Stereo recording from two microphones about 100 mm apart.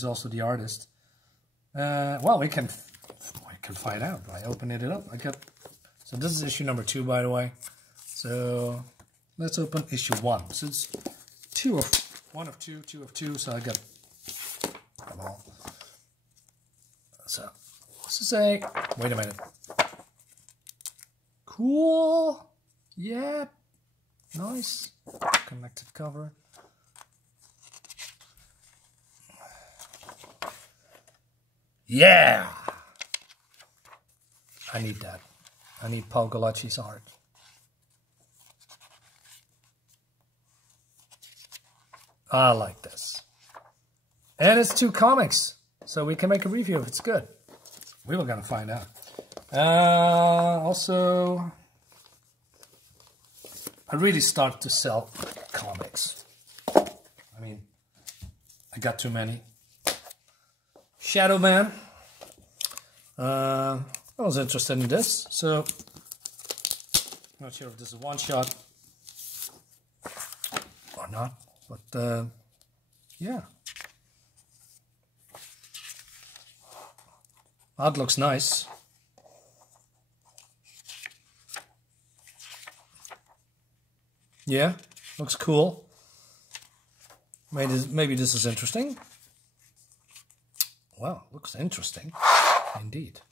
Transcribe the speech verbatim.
is also the artist. Uh, well, we can we can find out by opening it up. I got so this is issue number two, by the way. So let's open issue one. So it's two of one of two, two of two. So I got them all. So let's just say, wait a minute. Cool. Yeah. Nice. Connected cover. Yeah. I need that. I need Paul Gulacy's art. I like this. And it's two comics. So we can make a review if it's good. We were going to find out. Uh, also, I really started to sell comics. I mean, I got too many. Shadow Man. Uh, I was interested in this. So, I'm not sure if this is one shot or not. But, uh, yeah. That looks nice. Yeah, looks cool. Maybe, maybe this is interesting. Well, looks interesting. Indeed.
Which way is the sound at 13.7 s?
90° right.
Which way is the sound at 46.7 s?
35° right (ahead or behind).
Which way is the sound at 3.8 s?
30° right (ahead or behind).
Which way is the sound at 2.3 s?
30° right (ahead or behind).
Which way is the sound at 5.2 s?
25° right (ahead or behind).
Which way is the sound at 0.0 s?
35° right (ahead or behind).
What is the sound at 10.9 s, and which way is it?
Speech, 25° right (ahead or behind).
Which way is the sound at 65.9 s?
55° right (ahead or behind).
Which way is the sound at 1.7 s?
35° right (ahead or behind).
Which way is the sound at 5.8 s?
35° right (ahead or behind).